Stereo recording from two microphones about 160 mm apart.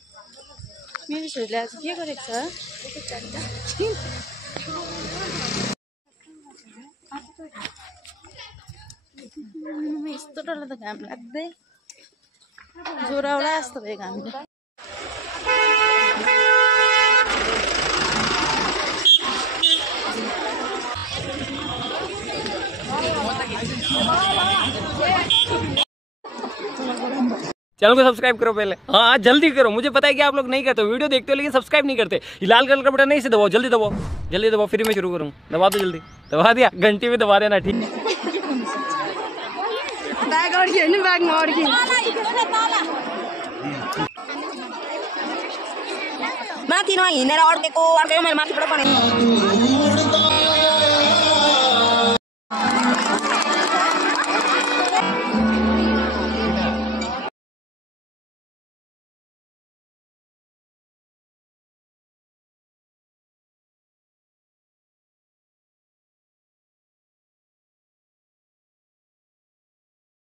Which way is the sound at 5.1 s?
Centre (ahead or behind).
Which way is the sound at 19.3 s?
Centre (ahead or behind).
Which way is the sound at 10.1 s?
Centre (ahead or behind).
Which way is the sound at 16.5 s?
60° right (ahead or behind).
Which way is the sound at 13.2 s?
Centre (ahead or behind).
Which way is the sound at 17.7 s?
20° right (ahead or behind).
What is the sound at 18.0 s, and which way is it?
Vehicle, centre (ahead or behind).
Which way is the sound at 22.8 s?
Centre (ahead or behind).